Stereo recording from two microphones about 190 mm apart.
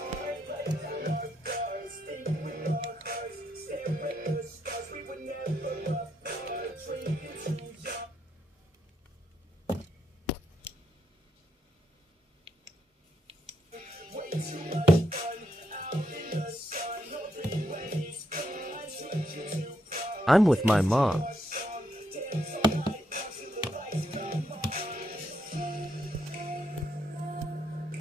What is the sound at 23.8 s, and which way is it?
Music, 50° right (ahead or behind).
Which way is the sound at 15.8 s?
45° right (ahead or behind).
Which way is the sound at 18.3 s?
45° right (ahead or behind).